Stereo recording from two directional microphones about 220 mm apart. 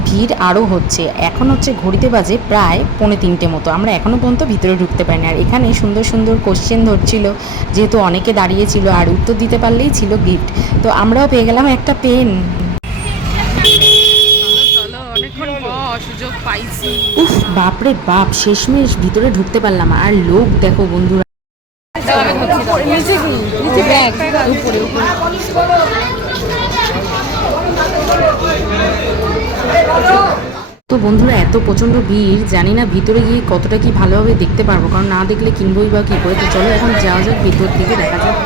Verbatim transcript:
ভিড় আরও হচ্ছে। এখন হচ্ছে ঘড়িতে বাজে প্রায় পৌনে তিনটে মতো, আমরা এখনও পর্যন্ত ভিতরে ঢুকতে পারিনি। আর এখানে সুন্দর সুন্দর কোশ্চেন ধরছিল, যেহেতু অনেকে দাঁড়িয়েছিল আর উত্তর দিতে পারলেই ছিল গিফট। তো আমরাও পেয়ে গেলাম একটা পেন। উফ বাপরে বাপ, শেষমেশ ভিতরে ঢুকতে পারলাম। আর লোক দেখো বন্ধুরা, তো বন্ধুরা এত প্রচণ্ড ভিড়, জানি না ভিতরে গিয়ে কতটা কি ভালোভাবে দেখতে পারবো, কারণ না দেখলে কিনবোই বা কী করে। তো চলো এখন যাওয়া যাক ভিতর দিকে, দেখা যাক।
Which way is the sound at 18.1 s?
25° right (ahead or behind).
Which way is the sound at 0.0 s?
20° right (ahead or behind).